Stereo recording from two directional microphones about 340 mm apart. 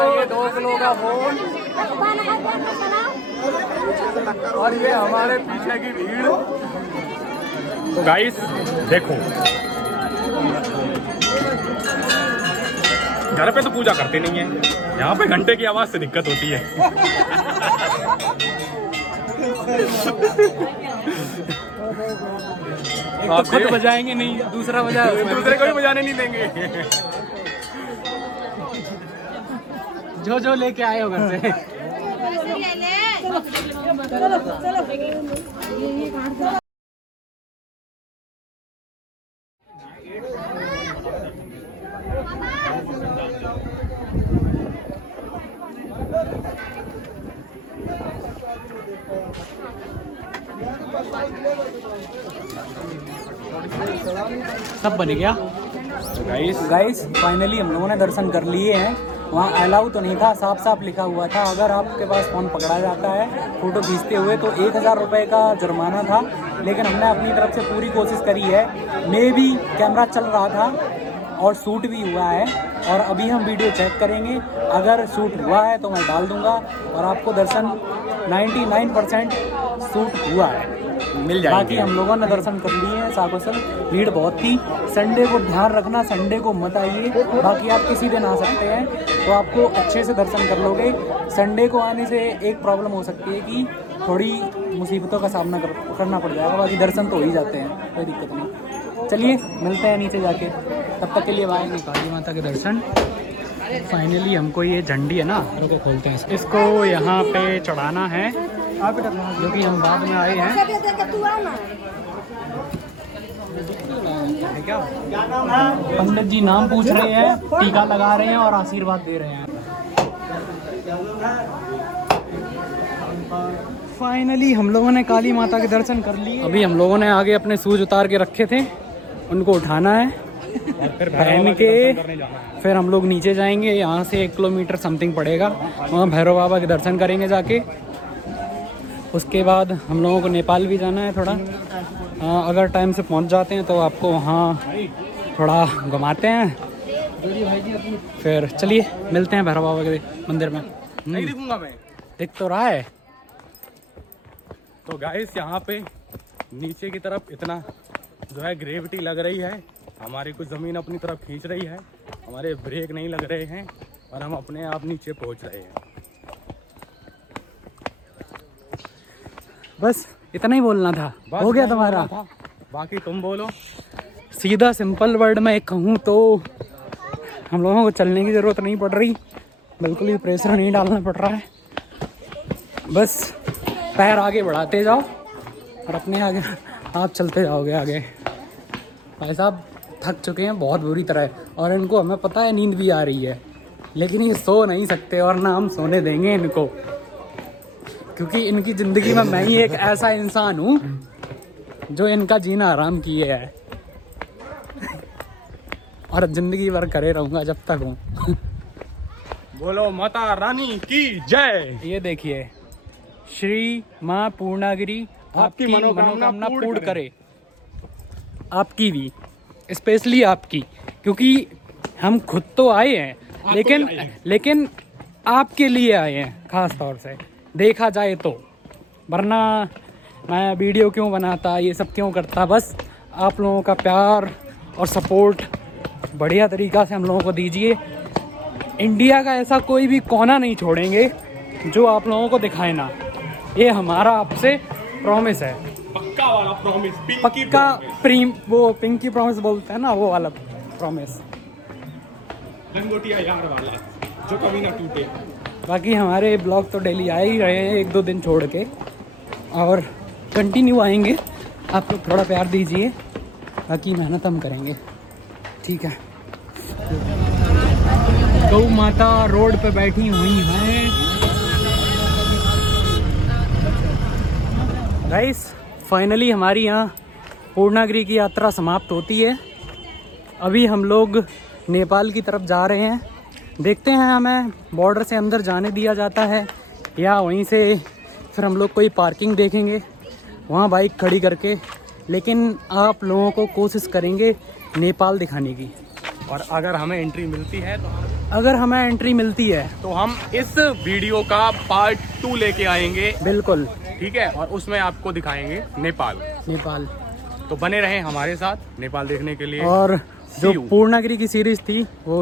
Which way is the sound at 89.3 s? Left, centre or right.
Centre.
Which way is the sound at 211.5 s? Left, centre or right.
Centre.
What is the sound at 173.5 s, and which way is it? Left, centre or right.
Speech, centre.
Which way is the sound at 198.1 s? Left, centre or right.
Centre.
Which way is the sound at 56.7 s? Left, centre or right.
Centre.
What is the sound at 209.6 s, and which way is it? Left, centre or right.
Speech, centre.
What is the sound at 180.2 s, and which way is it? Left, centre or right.
Speech, centre.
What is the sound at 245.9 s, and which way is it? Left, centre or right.
Speech, centre.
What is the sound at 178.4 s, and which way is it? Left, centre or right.
Speech, centre.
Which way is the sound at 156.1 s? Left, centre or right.
Centre.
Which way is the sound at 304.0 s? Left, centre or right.
Centre.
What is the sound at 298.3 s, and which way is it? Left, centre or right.
Speech, centre.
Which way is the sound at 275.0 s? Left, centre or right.
Centre.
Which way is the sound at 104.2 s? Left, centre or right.
Centre.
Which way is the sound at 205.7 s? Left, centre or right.
Centre.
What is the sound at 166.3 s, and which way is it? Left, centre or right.
Clip-clop, centre.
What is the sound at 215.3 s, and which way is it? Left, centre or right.
A man's voice, left.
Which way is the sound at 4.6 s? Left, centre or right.
Centre.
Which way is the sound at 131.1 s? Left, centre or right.
Centre.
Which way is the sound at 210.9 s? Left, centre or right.
Right.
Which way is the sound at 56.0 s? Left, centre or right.
Centre.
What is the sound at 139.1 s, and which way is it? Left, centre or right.
Speech, centre.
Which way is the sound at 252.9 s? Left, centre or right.
Right.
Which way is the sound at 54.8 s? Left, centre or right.
Centre.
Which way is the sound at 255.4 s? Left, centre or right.
Centre.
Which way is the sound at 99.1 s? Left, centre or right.
Centre.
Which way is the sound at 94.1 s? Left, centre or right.
Centre.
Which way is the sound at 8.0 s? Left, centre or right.
Centre.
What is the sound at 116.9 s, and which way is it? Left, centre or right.
A man's voice, centre.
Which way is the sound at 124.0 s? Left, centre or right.
Centre.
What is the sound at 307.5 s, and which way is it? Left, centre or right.
Speech, centre.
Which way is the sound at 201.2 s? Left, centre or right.
Centre.